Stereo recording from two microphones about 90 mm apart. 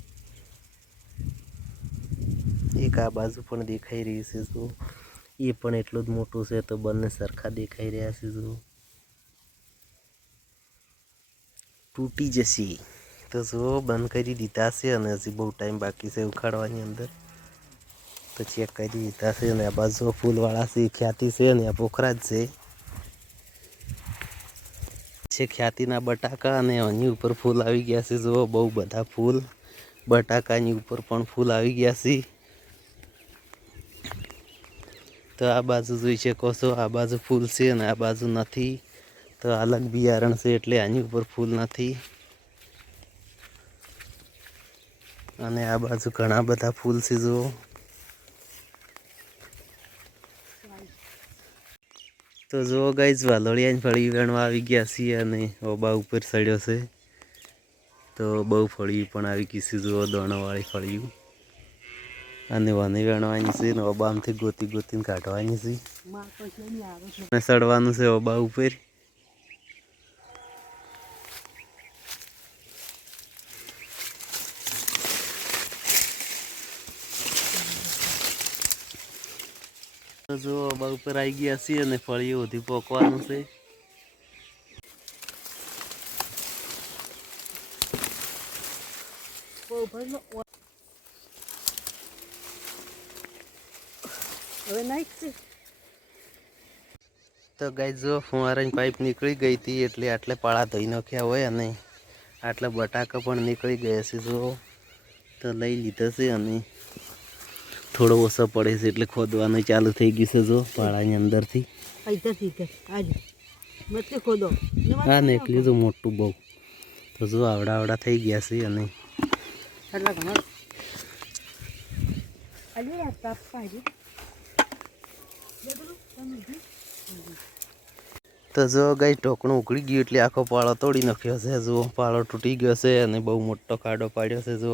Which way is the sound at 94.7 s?
10° right (ahead or behind).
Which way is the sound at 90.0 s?
25° right (ahead or behind).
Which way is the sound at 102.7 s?
10° left (ahead or behind).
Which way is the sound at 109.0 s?
5° right (ahead or behind).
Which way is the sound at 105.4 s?
20° left (ahead or behind).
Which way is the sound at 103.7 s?
10° left (ahead or behind).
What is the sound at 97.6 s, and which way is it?
Speech, 10° left (ahead or behind).